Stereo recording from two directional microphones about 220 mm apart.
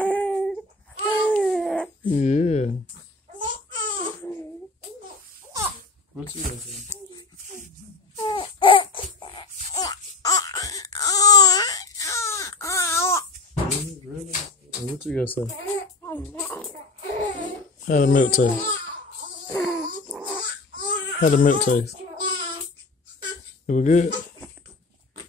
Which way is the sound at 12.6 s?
15° left (ahead or behind).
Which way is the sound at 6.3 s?
35° right (ahead or behind).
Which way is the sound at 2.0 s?
35° left (ahead or behind).